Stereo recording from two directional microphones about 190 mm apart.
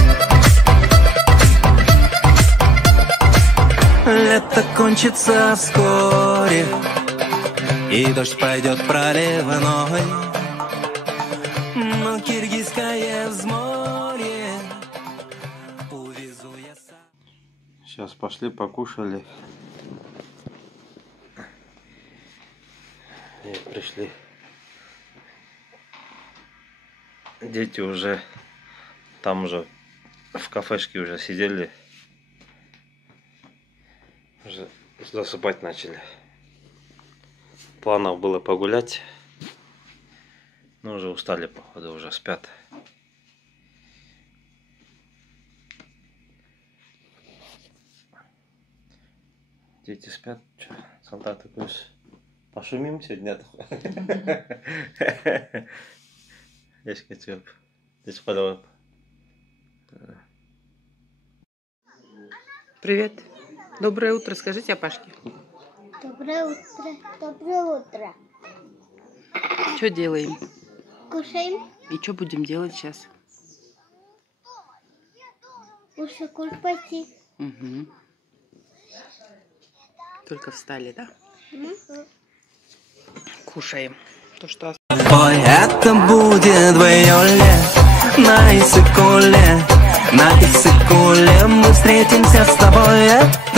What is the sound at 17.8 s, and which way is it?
Speech, centre (ahead or behind).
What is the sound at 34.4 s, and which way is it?
Speech, 5° right (ahead or behind).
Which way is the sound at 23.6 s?
15° right (ahead or behind).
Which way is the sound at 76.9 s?
5° right (ahead or behind).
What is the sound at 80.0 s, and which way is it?
A child's voice, 5° left (ahead or behind).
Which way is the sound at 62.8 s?
15° right (ahead or behind).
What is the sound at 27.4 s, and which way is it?
Speech, 5° right (ahead or behind).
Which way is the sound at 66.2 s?
40° right (ahead or behind).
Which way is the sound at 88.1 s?
Centre (ahead or behind).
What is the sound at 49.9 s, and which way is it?
Speech, 10° right (ahead or behind).